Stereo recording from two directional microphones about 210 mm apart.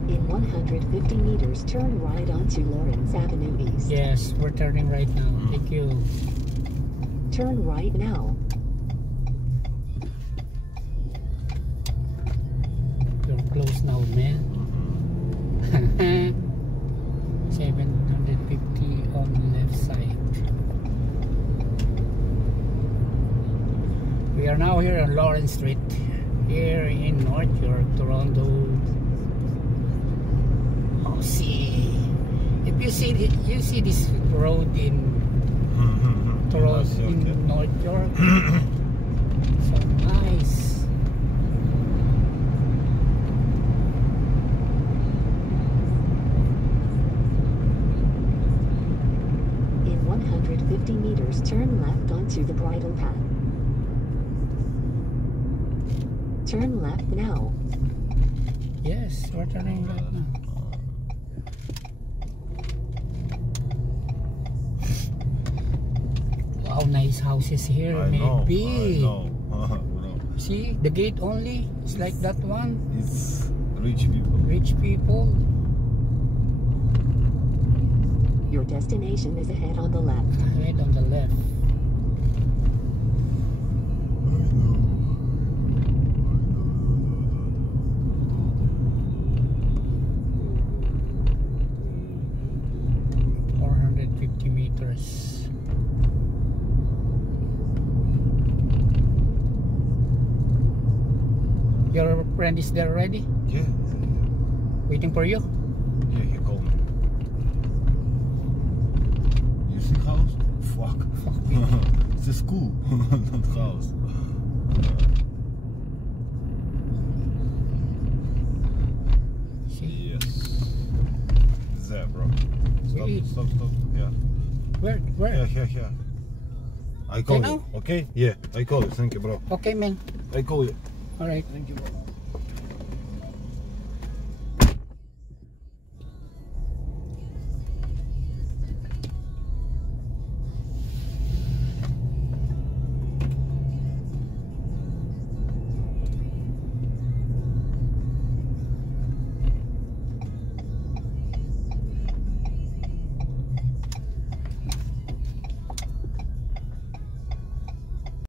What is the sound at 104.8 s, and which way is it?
Speech, 35° right (ahead or behind).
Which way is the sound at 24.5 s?
35° right (ahead or behind).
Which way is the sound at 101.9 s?
35° right (ahead or behind).